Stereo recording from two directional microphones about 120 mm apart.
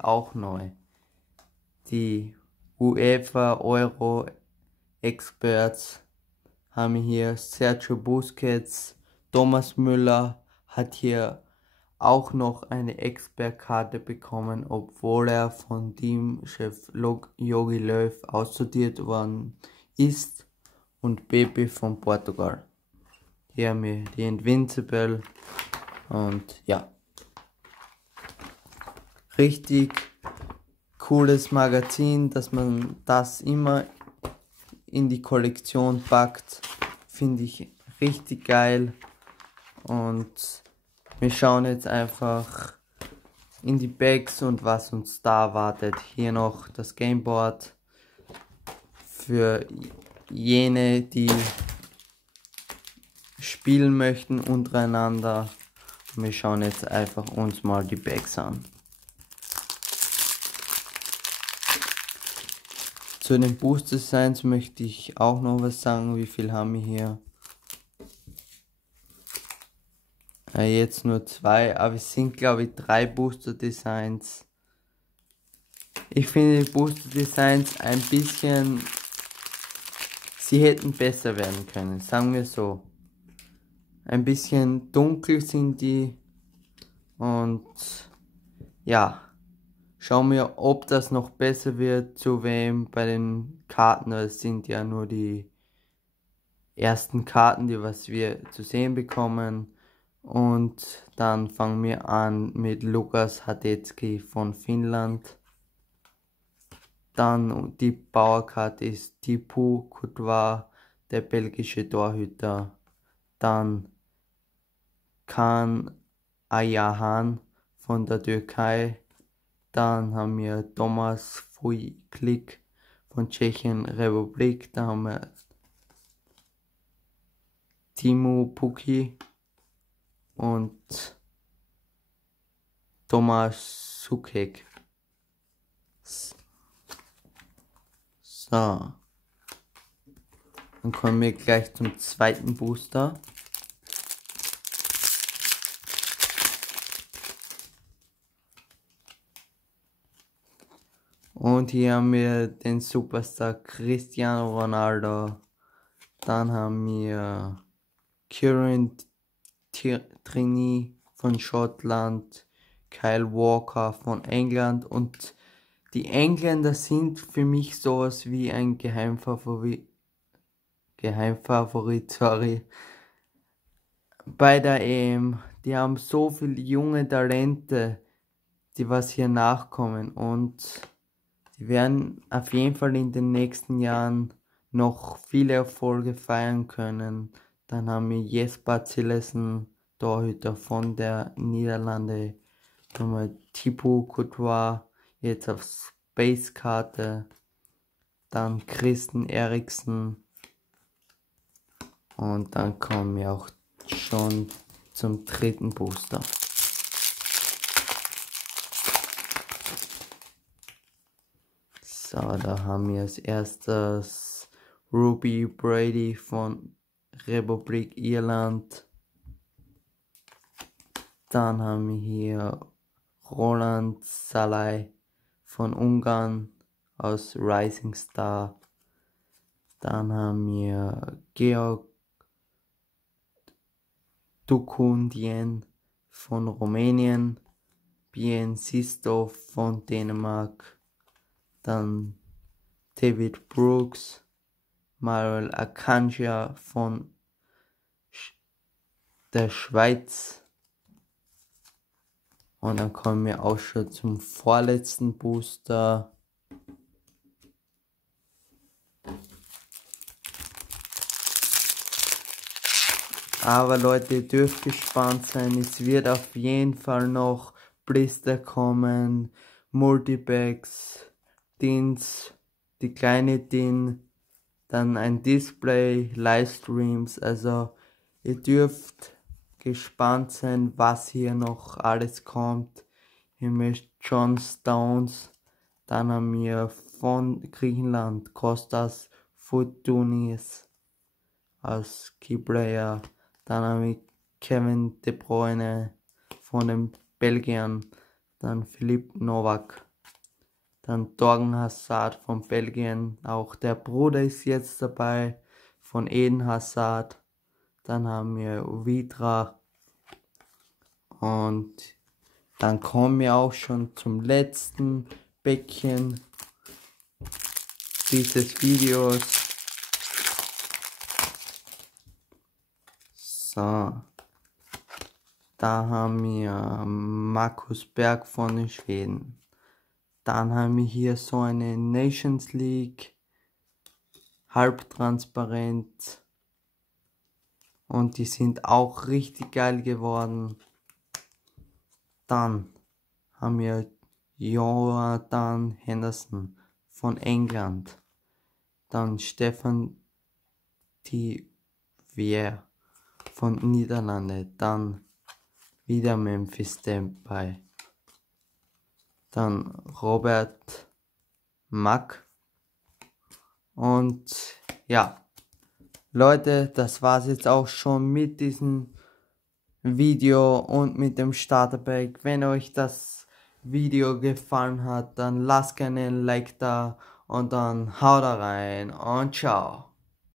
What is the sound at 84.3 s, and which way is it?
Speech, 30° left (ahead or behind).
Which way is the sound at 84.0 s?
15° left (ahead or behind).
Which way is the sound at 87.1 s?
10° left (ahead or behind).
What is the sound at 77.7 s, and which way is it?
Speech, 40° left (ahead or behind).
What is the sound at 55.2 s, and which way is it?
Speech, 10° left (ahead or behind).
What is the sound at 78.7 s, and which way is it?
Speech, 10° left (ahead or behind).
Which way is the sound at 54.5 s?
30° left (ahead or behind).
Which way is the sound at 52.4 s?
40° left (ahead or behind).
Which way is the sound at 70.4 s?
45° left (ahead or behind).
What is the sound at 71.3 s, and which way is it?
Speech, 60° left (ahead or behind).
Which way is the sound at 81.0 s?
10° left (ahead or behind).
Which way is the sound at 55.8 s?
Centre (ahead or behind).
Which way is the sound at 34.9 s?
35° left (ahead or behind).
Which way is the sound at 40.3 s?
25° left (ahead or behind).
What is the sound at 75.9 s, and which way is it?
Speech, 15° left (ahead or behind).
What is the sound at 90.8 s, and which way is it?
Speech, 20° left (ahead or behind).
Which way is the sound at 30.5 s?
35° left (ahead or behind).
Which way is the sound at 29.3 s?
25° left (ahead or behind).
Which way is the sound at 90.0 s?
40° left (ahead or behind).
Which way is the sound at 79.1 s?
Centre (ahead or behind).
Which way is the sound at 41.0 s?
15° left (ahead or behind).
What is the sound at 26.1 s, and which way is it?
Speech, 40° left (ahead or behind).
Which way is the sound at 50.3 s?
Centre (ahead or behind).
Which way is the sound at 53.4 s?
5° left (ahead or behind).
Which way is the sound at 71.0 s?
70° left (ahead or behind).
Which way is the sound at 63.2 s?
45° left (ahead or behind).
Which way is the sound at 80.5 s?
30° left (ahead or behind).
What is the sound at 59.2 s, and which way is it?
Crumpling, centre (ahead or behind).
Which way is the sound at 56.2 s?
15° left (ahead or behind).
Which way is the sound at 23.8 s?
10° left (ahead or behind).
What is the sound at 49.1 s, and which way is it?
Speech, 20° left (ahead or behind).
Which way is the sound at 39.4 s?
10° left (ahead or behind).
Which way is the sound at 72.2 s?
15° left (ahead or behind).